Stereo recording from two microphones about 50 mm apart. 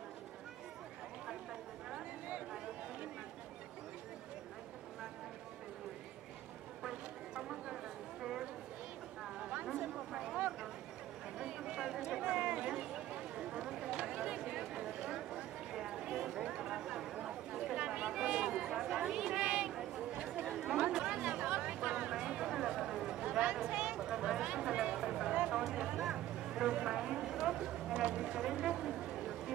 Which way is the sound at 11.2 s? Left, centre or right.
Centre.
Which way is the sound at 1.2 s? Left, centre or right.
Centre.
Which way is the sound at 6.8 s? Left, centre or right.
Centre.